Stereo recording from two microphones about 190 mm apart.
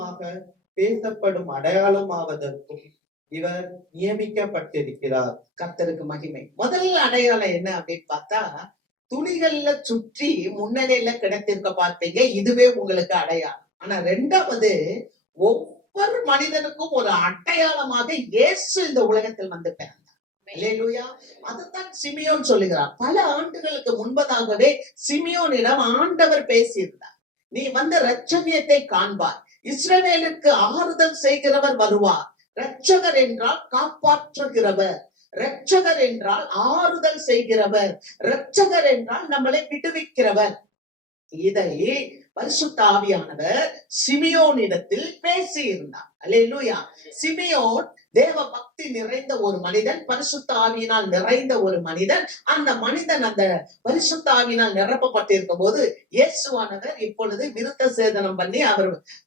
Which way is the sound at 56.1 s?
45° right (ahead or behind).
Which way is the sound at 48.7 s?
45° right (ahead or behind).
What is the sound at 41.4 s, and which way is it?
Speech, 45° right (ahead or behind).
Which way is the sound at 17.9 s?
45° right (ahead or behind).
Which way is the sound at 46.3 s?
45° right (ahead or behind).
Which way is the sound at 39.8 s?
45° right (ahead or behind).